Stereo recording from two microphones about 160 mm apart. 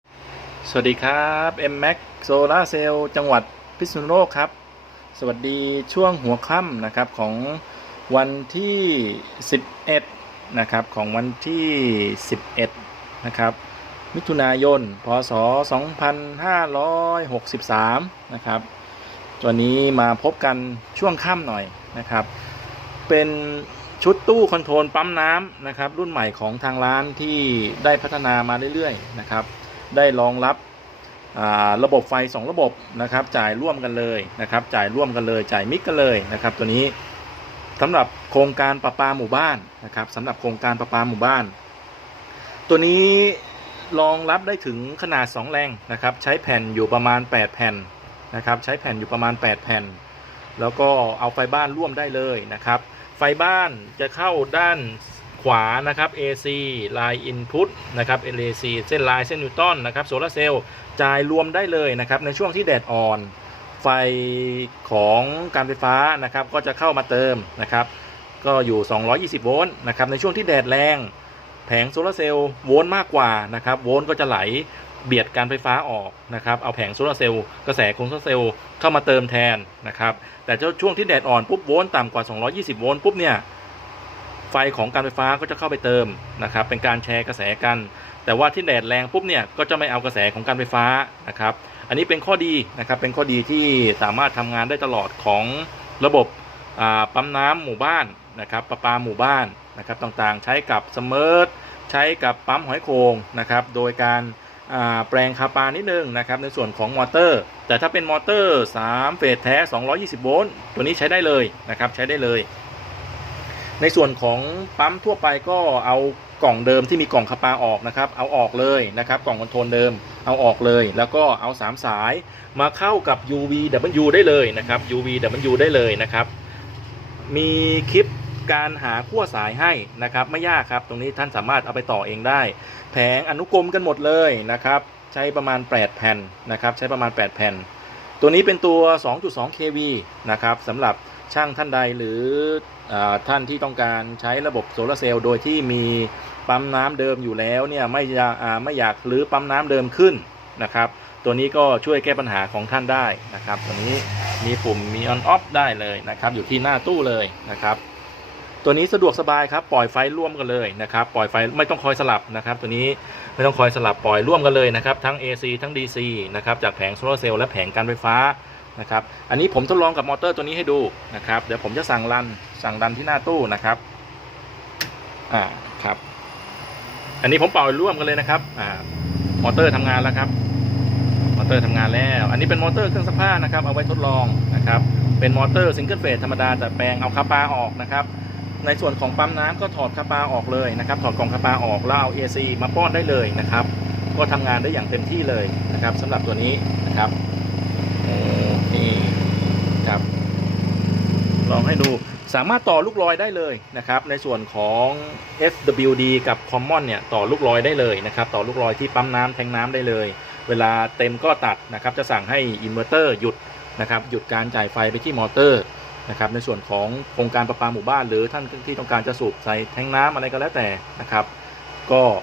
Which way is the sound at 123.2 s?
25° right (ahead or behind).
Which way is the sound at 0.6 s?
5° right (ahead or behind).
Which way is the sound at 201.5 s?
15° right (ahead or behind).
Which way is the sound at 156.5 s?
35° right (ahead or behind).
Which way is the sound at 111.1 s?
10° right (ahead or behind).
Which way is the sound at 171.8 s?
20° right (ahead or behind).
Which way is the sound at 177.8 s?
10° right (ahead or behind).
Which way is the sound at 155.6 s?
10° right (ahead or behind).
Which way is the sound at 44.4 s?
20° right (ahead or behind).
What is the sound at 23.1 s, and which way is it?
Speech, 20° right (ahead or behind).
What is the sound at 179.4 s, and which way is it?
Speech, 5° right (ahead or behind).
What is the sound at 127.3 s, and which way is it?
Speech, 15° right (ahead or behind).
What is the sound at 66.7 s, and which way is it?
Speech, 15° right (ahead or behind).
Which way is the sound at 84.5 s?
15° right (ahead or behind).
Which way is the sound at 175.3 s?
30° right (ahead or behind).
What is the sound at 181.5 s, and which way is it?
Speech, 10° right (ahead or behind).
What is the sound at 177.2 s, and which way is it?
Speech, 10° right (ahead or behind).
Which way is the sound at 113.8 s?
20° right (ahead or behind).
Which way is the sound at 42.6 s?
20° right (ahead or behind).